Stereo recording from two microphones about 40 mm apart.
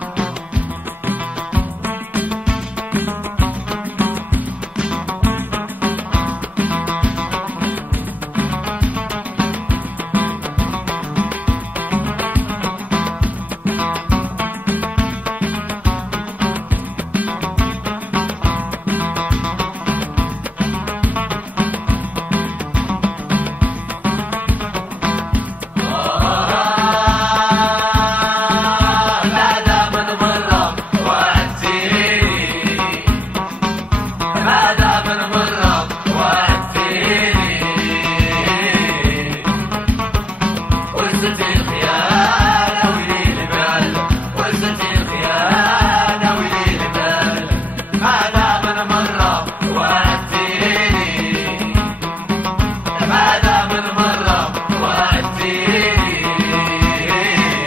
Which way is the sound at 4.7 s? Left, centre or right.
Right.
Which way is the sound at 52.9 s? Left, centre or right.
Right.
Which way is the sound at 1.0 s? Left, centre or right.
Right.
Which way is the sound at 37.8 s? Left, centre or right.
Right.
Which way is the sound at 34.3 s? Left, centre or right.
Right.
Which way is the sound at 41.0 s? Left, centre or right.
Right.